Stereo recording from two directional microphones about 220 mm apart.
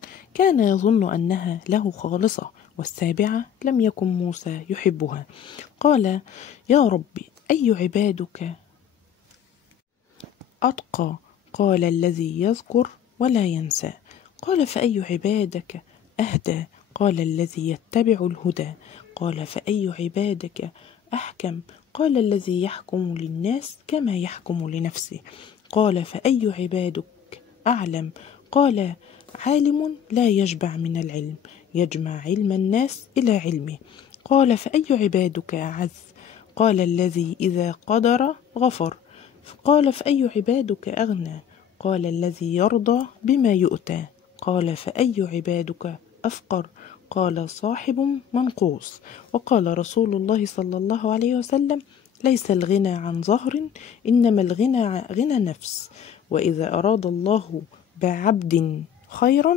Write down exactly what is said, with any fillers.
كان يظن أنها له خالصة. والسابعة لم يكن موسى يحبها. قال: يا ربي، أي عبادك أتقى؟ قال: الذي يذكر ولا ينسى. قال: فأي عبادك أهدى؟ قال: الذي يتبع الهدى. قال: فأي عبادك أحكم؟ قال: الذي يحكم للناس كما يحكم لنفسه. قال: فأي عبادك أعلم؟ قال: عالم لا يشبع من العلم، يجمع علم الناس إلى علمه. قال: فأي عبادك أعز؟ قال: الذي إذا قدر غفر. قال: فأي عبادك أغنى؟ قال: الذي يرضى بما يؤتى. قال: فأي عبادك أفقر؟ قال: صاحب منقوص. وقال رسول الله صلى الله عليه وسلم: ليس الغنى عن ظهر، إنما الغنى غنى نفس. وإذا أراد الله بعبد خيرا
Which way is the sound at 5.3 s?
25° left (ahead or behind).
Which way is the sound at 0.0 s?
40° left (ahead or behind).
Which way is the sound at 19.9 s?
30° left (ahead or behind).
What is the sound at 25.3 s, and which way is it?
Speech, 25° left (ahead or behind).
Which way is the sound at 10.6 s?
40° left (ahead or behind).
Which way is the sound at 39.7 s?
25° left (ahead or behind).